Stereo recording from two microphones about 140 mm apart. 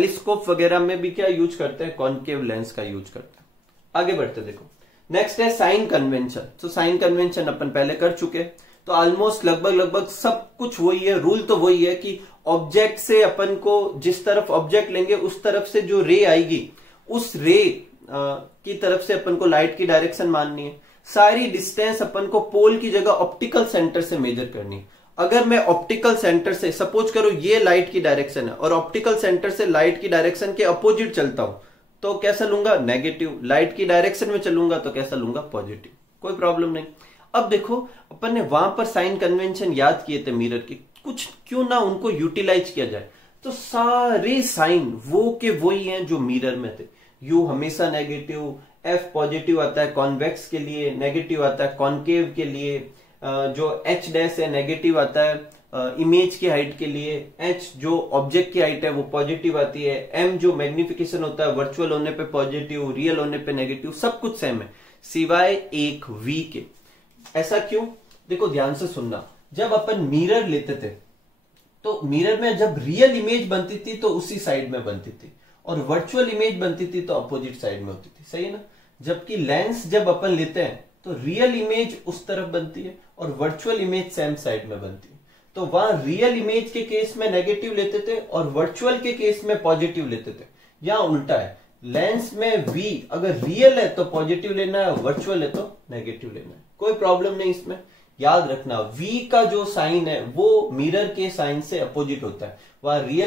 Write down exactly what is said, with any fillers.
Telescope वगैरह में भी क्या यूज करते हैं, कॉन्केव लेंस का यूज करते हैं। आगे बढ़ते देखो, नेक्स्ट है साइन कन्वेंशन। तो साइन कन्वेंशन अपन पहले कर चुके, तो ऑलमोस्ट लगभग लगभग सब कुछ वही है, रूल तो वही है कि ऑब्जेक्ट से अपन को जिस तरफ ऑब्जेक्ट लेंगे उस तरफ से जो रे आएगी उस रे की तरफ से अपन को लाइट की डायरेक्शन माननी है। सारी डिस्टेंस अपन को पोल की जगह ऑप्टिकल सेंटर से मेजर करनी है। अगर मैं ऑप्टिकल सेंटर से, सपोज करो ये लाइट की डायरेक्शन है और ऑप्टिकल सेंटर से लाइट की डायरेक्शन के अपोजिट चलता हूं तो कैसा लूंगा, नेगेटिव। लाइट की डायरेक्शन में चलूंगा तो कैसा लूंगा, पॉजिटिव। कोई प्रॉब्लम नहीं। अब देखो अपन ने वहां पर साइन कन्वेंशन याद किए थे मिरर के, कुछ क्यों ना उनको यूटिलाइज किया जाए। तो सारे साइन वो के वही हैं जो मिरर में थे। यू हमेशा नेगेटिव, एफ पॉजिटिव आता है कॉन्वेक्स के लिए, नेगेटिव आता है कॉन्केव के लिए, जो एच डैश है नेगेटिव आता है इमेज की हाइट के लिए, एच जो ऑब्जेक्ट की हाइट है वो पॉजिटिव आती है, एम जो मैग्निफिकेशन होता है वर्चुअल होने पे पॉजिटिव, रियल होने पे नेगेटिव, सब कुछ सेम है सिवाय एक वी के। ऐसा क्यों, देखो ध्यान से सुनना। जब अपन मिरर लेते थे तो मिरर में जब रियल इमेज बनती थी तो उसी साइड में बनती थी और वर्चुअल इमेज बनती थी तो अपोजिट साइड में होती थी, सही है ना। जबकि लेंस जब अपन लेते हैं तो रियल इमेज उस तरफ बनती है और वर्चुअल इमेज सेम साइड में बनती है। तो वहां रियल इमेज के केस में नेगेटिव लेते थे और वर्चुअल के केस में पॉजिटिव लेते थे। यहां उल्टा है, लेंस में वी अगर रियल है तो पॉजिटिव लेना है, वर्चुअल है तो नेगेटिव लेना है। कोई प्रॉब्लम नहीं इसमें। याद रखना वी का जो साइन है वो मिरर के साइन से अपोजिट होता है। वहां रियल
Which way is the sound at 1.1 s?
5° right (ahead or behind).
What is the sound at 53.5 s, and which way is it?
Speech, 10° left (ahead or behind).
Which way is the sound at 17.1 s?
20° left (ahead or behind).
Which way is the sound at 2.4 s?
20° right (ahead or behind).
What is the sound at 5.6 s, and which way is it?
Speech, 25° left (ahead or behind).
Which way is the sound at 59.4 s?
5° left (ahead or behind).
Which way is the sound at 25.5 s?
Centre (ahead or behind).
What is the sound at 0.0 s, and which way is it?
Speech, 15° right (ahead or behind).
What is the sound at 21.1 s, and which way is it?
Speech, 20° left (ahead or behind).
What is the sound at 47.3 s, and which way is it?
Speech, 20° left (ahead or behind).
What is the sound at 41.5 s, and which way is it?
Speech, centre (ahead or behind).